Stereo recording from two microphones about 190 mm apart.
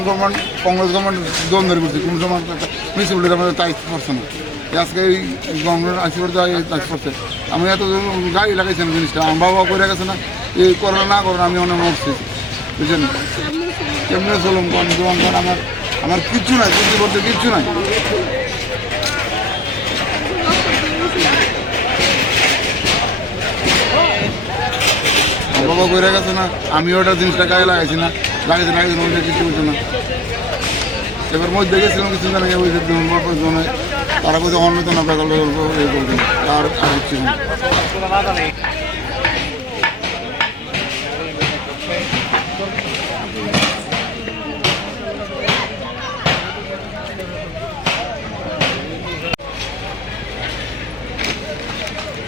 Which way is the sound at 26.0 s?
10° right (ahead or behind).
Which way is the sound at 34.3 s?
15° right (ahead or behind).